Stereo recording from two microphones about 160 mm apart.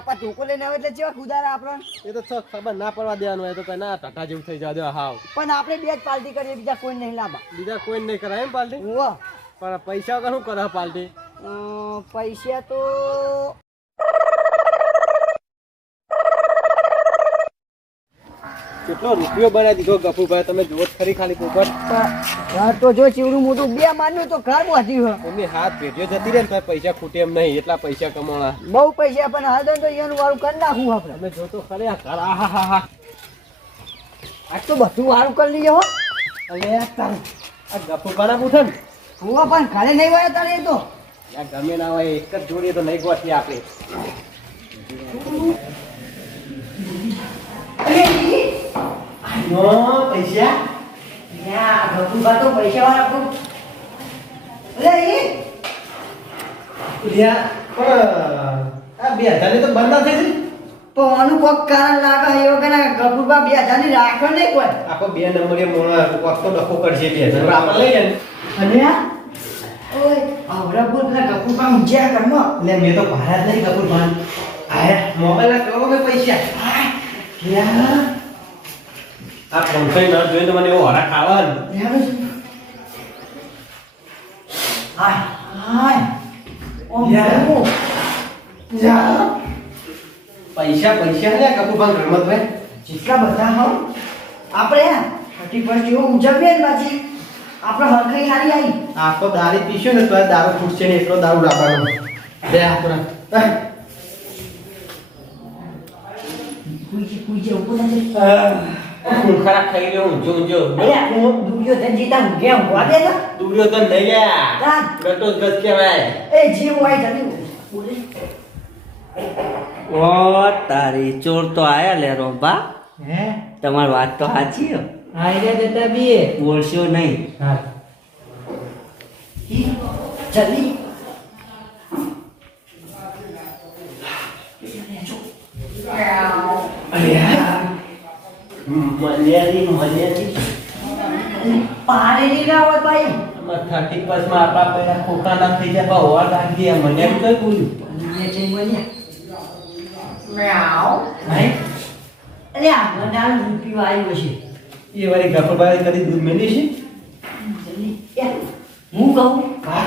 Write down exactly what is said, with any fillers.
ટોકો લઈને આવે એટલે કેવા કુદારા આપણને એ તો ખબર ના પડવા દેવાનું હોય તો કઈ ના ટાટા જેવું થઈ જાય હાવ પણ આપણે બે જ પાર્ટી કરીએ બીજા કોઈ નહીં લાવવા બીજા કોઈ નહીં કરાય એમ પાર્ટી હોવા પણ પૈસા વગર શું કરે પાર્ટી પૈસા તો કેટલો રૂપિયો બનાવી દીધો ગફુભાઈ તમે જુઓ ખરી ખાલી પોપટ ઘર તો જો ચીવડું મોટું બે માન્યું તો ઘર વધ્યું એમની હાથ ભેટ્યો જતી રહે ને પૈસા ખૂટે એમ નહીં એટલા પૈસા કમાણા બહુ પૈસા પણ હાલ તો એનું વાળું કરી નાખું આપણે તમે જો તો ખરે આ ઘર આ હા હા આજ તો બધું વાળું કરી લઈએ હો અલે તાર આ ગફુ ઘણા પૂછે ને હું પણ ઘરે નહીં હોય તારે તો આ ગમે ના હોય એક જ જોડીએ તો નહીં ગોઠીએ આપણે નો પૈસા યા ગફુબા તો પૈસા વાળા કો અરે એ યા પણ આ બે હજાર તો બંધ ના થઈ તો આનું કોક કારણ લાગે એવો કે ના ગફુબા બે હજાર ની રાખો નહીં કોઈ આખો બે નંબરે મોણા કોક તો ડખો કરશે બે હજાર આપણે લઈ જાય અને ઓય આવરા બોલ ના ગફુબા ઊંચા કરમો લે મે તો ભારત નહીં ગફુબા આયા મોબાઈલ ના કરો મે પૈસા યા આ પંખાઈ ના જોઈ તો મને એવો હરા ખાવા ને હાય હાય ઓ યાર યાર પૈસા પૈસા ને કપૂભાઈ રમત ભાઈ જેટલા બધા હો આપણે થર્ટી ફર્સ્ટ જેવો ઉજવીએ ને બાજી આપણે હરખાઈ હારી આવી આખો દારૂ પીશું ને તો દારૂ ફૂટશે ને એટલો દારૂ રાખવાનો બે આપણા કુઈ કુઈ ઉપર હું ખરા ખાઈ લ્યો હું જો જો અરે હું દુર્યોધન જીતા હું ગયા હું વાગે તો દુર્યોધન લઈ ગયા ગટો ગત કહેવાય એ જીવ હોય જલ્દી બોલે ઓ તારી ચોર તો આયા લે રોબા હે તમાર વાત તો સાચી હો આઈ રે દેતા બી બોલશો નહીં હા ઈ જલ્દી મલેરી મલેરી પાણી ના હોય ભાઈ અમાર થર્ટી પ્લસ માં આપા પેલા ખોખા ના થઈ જાય બા હોવા લાગી આ મલેરી કઈ બોલ્યું મને છે મને મ્યાઉ નહીં અરે આ મનાલ રૂપી વાયો છે એ વારી ગફબાઈ કદી દૂધ મેલી છે જલ્દી હું કહું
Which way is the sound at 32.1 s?
10° left (ahead or behind).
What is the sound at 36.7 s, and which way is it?
Speech, 20° left (ahead or behind).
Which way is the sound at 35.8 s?
Centre (ahead or behind).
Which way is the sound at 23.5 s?
25° left (ahead or behind).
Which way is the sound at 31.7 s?
25° left (ahead or behind).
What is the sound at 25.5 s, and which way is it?
Speech, 45° left (ahead or behind).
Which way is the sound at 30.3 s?
10° left (ahead or behind).